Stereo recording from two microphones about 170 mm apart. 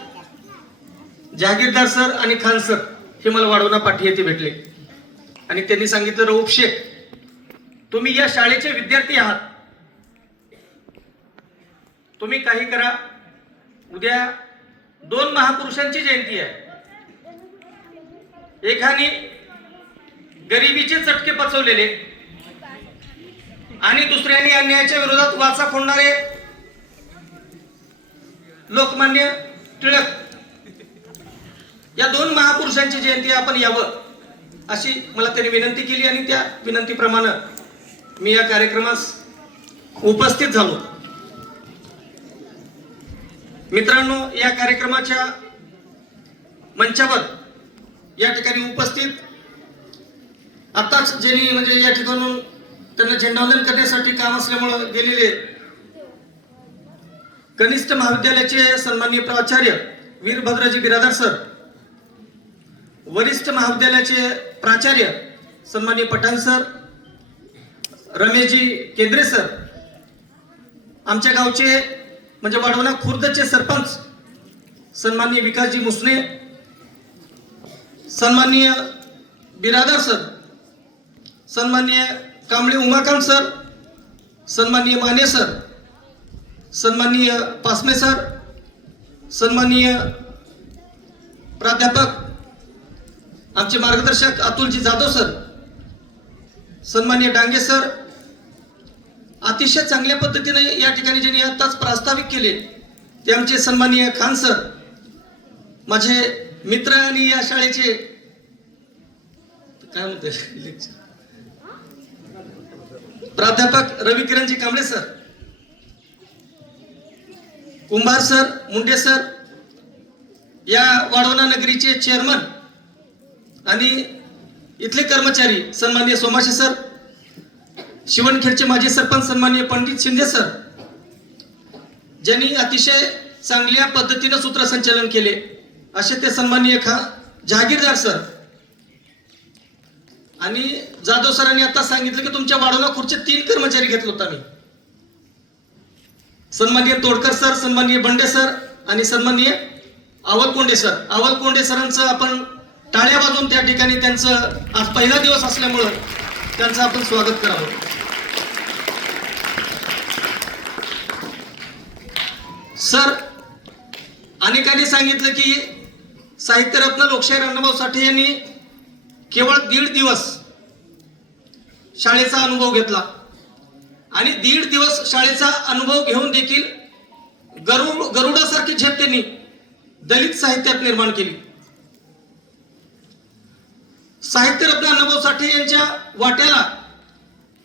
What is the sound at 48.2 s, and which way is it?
A man's voice, 15° right (ahead or behind).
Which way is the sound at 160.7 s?
50° right (ahead or behind).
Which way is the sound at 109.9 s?
20° right (ahead or behind).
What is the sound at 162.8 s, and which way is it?
A man's voice, 20° right (ahead or behind).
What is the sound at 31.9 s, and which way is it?
A man's voice, 20° right (ahead or behind).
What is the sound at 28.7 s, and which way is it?
A man's voice, 20° right (ahead or behind).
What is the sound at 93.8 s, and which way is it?
A man's voice, 20° right (ahead or behind).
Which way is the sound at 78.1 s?
20° right (ahead or behind).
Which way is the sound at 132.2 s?
20° right (ahead or behind).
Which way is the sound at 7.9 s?
10° right (ahead or behind).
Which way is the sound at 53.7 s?
40° right (ahead or behind).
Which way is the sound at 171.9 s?
20° right (ahead or behind).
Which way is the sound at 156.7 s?
20° right (ahead or behind).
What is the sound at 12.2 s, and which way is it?
A man's voice, 10° right (ahead or behind).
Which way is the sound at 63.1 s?
20° right (ahead or behind).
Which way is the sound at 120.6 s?
20° right (ahead or behind).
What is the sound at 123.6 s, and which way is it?
A man's voice, 20° right (ahead or behind).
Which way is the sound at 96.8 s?
20° right (ahead or behind).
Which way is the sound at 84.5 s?
20° right (ahead or behind).